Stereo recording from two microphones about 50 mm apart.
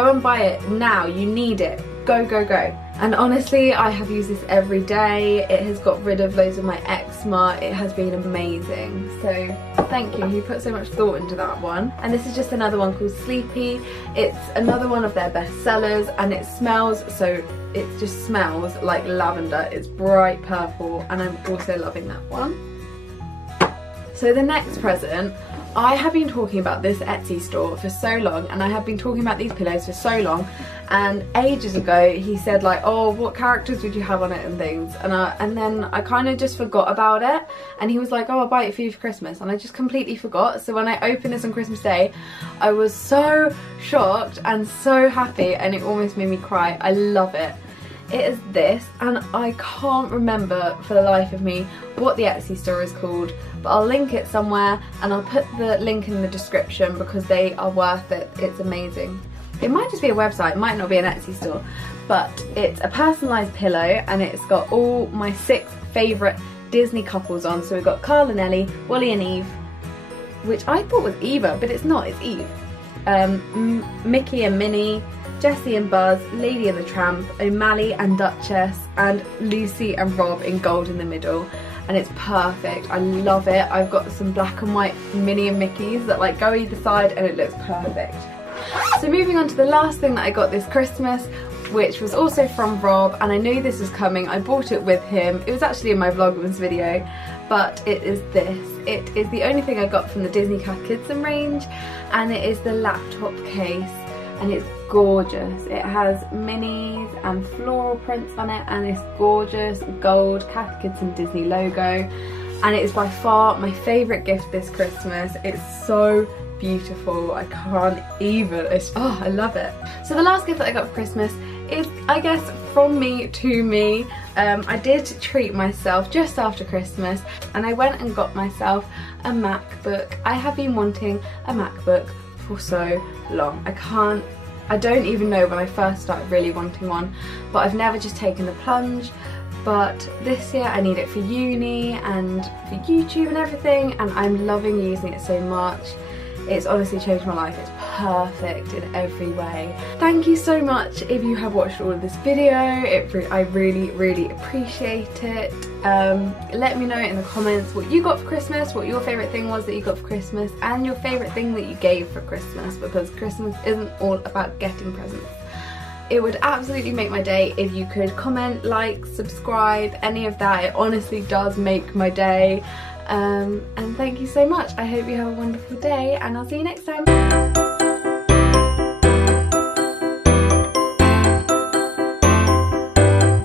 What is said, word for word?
Go and buy it now, you need it. Go, go, go. And honestly, I have used this every day. It has got rid of loads of my eczema. It has been amazing. So thank you, you put so much thought into that one. And this is just another one called Sleepy. It's another one of their best sellers, and it smells, so it just smells like lavender. It's bright purple, and I'm also loving that one. So the next present, I have been talking about this Etsy store for so long, and I have been talking about these pillows for so long, and ages ago he said like, oh, what characters would you have on it and things, and I, and then I kind of just forgot about it, and he was like, oh, I'll buy it for you for Christmas, and I just completely forgot. So when I opened this on Christmas Day, I was so shocked and so happy, and it almost made me cry. I love it. It is this, and I can't remember for the life of me what the Etsy store is called, but I'll link it somewhere, and I'll put the link in the description because they are worth it. It's amazing. It might just be a website, it might not be an Etsy store, but it's a personalised pillow, and it's got all my six favourite Disney couples on. So we've got Carl and Ellie, Wally and Eve, which I thought was Eva, but it's not, it's Eve. Um, Mickey and Minnie, Jessie and Buzz, Lady and the Tramp, O'Malley and Duchess, and Lucy and Rob in gold in the middle. And it's perfect. I love it. I've got some black and white Minnie and Mickeys that like go either side, and it looks perfect. So moving on to the last thing that I got this Christmas, which was also from Rob, and I knew this was coming. I bought it with him. It was actually in my Vlogmas video, but it is this. It is the only thing I got from the Disney Kidsome range, and it is the laptop case, and it's gorgeous. It has minis and floral prints on it, and it's gorgeous gold Cath Kidsome Disney logo, and it is by far my favourite gift this Christmas. It's so beautiful. I can't even, it's, oh, I love it. So the last gift that I got for Christmas is, I guess, from me to me. Um, I did treat myself just after Christmas, and I went and got myself a MacBook. I have been wanting a MacBook for so long. I can't, I don't even know when I first started really wanting one, but I've never just taken the plunge. But this year I need it for uni and for YouTube and everything, and I'm loving using it so much. It's honestly changed my life. It's perfect in every way. Thank you so much if you have watched all of this video. It re I really, really appreciate it. Um, let me know in the comments what you got for Christmas, what your favourite thing was that you got for Christmas, and your favourite thing that you gave for Christmas, because Christmas isn't all about getting presents. It would absolutely make my day if you could comment, like, subscribe, any of that. It honestly does make my day. Um, and thank you so much. I hope you have a wonderful day, and I'll see you next time.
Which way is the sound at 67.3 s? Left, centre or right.
Centre.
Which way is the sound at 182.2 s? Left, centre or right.
Centre.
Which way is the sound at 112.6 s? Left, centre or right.
Centre.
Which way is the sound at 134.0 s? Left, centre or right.
Centre.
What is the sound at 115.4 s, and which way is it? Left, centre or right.
A woman's voice, centre.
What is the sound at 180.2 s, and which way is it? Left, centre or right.
Music, centre.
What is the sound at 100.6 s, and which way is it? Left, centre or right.
A woman's voice, centre.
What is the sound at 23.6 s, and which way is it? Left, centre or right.
Music, left.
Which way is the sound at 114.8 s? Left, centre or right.
Centre.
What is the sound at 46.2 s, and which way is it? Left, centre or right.
Speech, centre.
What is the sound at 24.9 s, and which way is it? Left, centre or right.
Speech, centre.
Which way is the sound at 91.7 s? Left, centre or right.
Centre.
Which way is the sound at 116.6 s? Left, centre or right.
Centre.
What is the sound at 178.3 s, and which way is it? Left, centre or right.
Music, centre.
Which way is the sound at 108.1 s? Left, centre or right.
Left.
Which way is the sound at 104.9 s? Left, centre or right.
Left.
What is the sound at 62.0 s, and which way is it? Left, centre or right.
A woman's voice, left.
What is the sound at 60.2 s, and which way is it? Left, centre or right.
Speech, centre.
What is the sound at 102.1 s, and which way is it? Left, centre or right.
Speech, centre.